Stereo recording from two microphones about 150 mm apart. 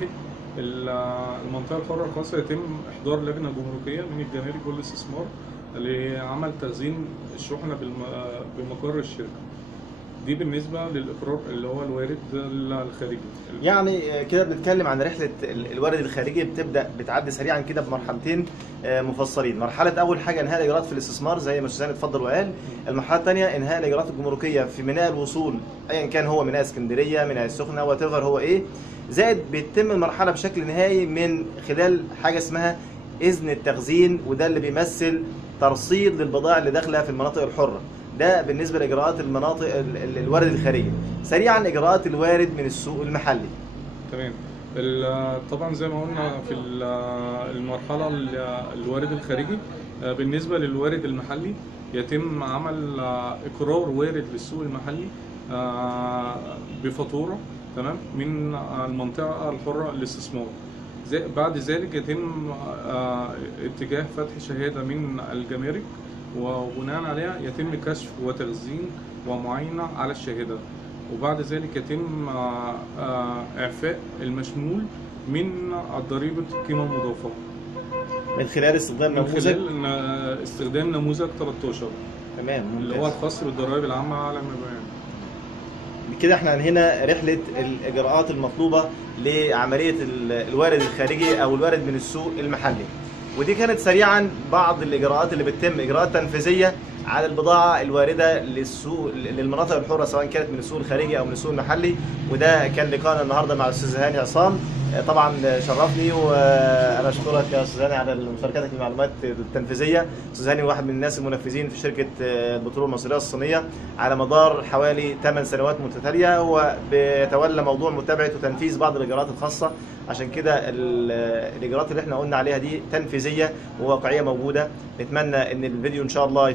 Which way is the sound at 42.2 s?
15° left (ahead or behind).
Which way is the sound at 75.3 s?
5° right (ahead or behind).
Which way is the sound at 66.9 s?
10° right (ahead or behind).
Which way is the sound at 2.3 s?
15° right (ahead or behind).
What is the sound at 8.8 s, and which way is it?
Speech, 15° right (ahead or behind).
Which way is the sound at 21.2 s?
10° left (ahead or behind).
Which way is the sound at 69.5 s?
5° right (ahead or behind).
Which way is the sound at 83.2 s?
5° right (ahead or behind).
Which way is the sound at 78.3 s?
65° left (ahead or behind).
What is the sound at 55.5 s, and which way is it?
Mantra, 10° right (ahead or behind).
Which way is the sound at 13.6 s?
35° left (ahead or behind).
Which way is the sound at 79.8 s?
10° right (ahead or behind).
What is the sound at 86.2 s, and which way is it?
A man's voice, 65° left (ahead or behind).